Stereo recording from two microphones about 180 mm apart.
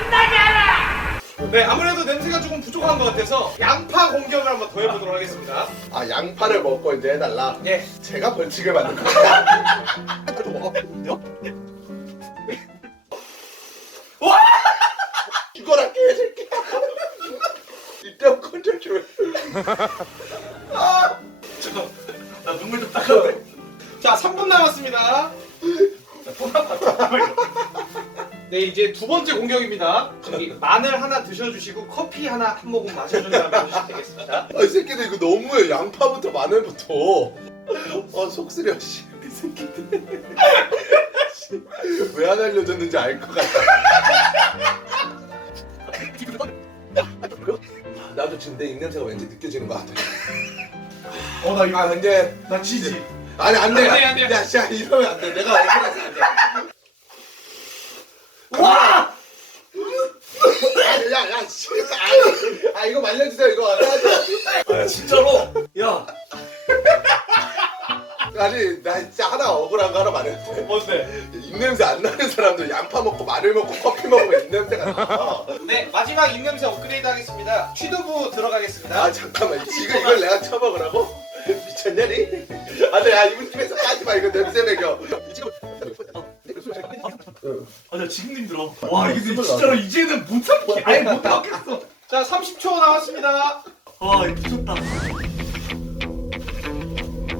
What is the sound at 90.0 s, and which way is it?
Speech, 10° left (ahead or behind).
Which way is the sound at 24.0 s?
35° right (ahead or behind).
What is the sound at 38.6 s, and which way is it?
Speech, 5° right (ahead or behind).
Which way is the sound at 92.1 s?
20° right (ahead or behind).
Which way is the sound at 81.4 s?
5° right (ahead or behind).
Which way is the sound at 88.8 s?
Centre (ahead or behind).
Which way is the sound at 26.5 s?
5° left (ahead or behind).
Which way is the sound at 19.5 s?
Centre (ahead or behind).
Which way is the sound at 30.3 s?
5° right (ahead or behind).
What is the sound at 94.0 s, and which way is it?
Music, 5° left (ahead or behind).